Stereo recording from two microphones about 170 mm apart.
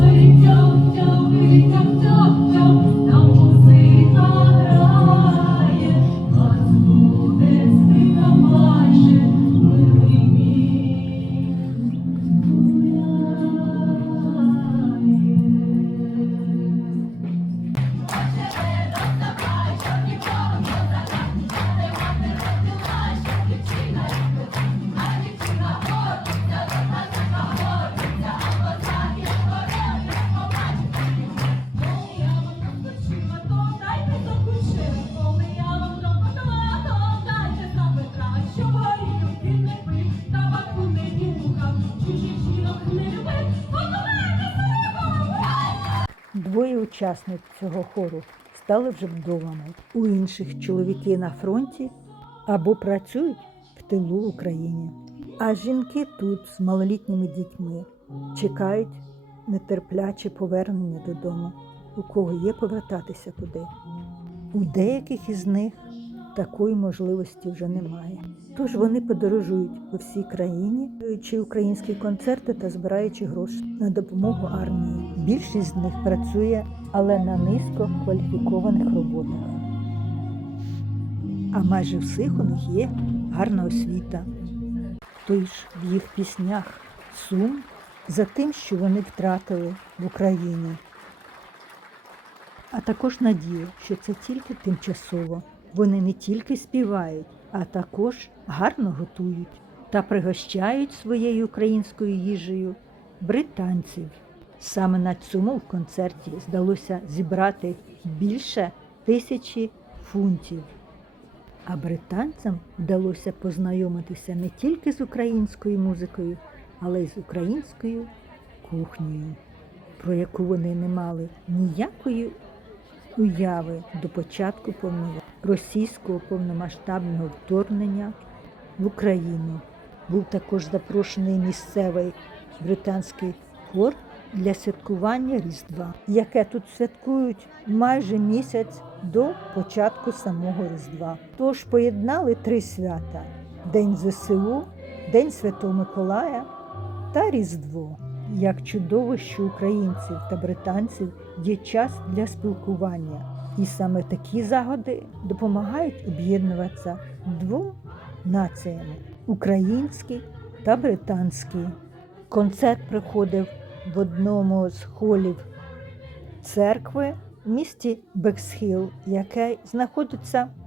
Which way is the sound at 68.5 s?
15° right (ahead or behind).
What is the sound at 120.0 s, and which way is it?
Speech, 10° right (ahead or behind).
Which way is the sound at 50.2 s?
10° right (ahead or behind).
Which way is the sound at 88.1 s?
15° right (ahead or behind).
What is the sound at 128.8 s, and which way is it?
A woman's voice, 10° right (ahead or behind).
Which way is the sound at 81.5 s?
5° right (ahead or behind).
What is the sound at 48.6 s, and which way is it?
Speech, 5° right (ahead or behind).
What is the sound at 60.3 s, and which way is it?
Speech, 15° right (ahead or behind).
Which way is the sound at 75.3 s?
15° right (ahead or behind).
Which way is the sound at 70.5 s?
15° right (ahead or behind).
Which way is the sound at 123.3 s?
10° right (ahead or behind).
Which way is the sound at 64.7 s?
15° right (ahead or behind).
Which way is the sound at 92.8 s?
10° right (ahead or behind).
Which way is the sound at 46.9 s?
10° right (ahead or behind).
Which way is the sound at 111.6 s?
10° right (ahead or behind).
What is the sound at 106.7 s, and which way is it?
Speech, 5° right (ahead or behind).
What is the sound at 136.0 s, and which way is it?
A woman's voice, 15° right (ahead or behind).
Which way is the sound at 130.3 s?
Centre (ahead or behind).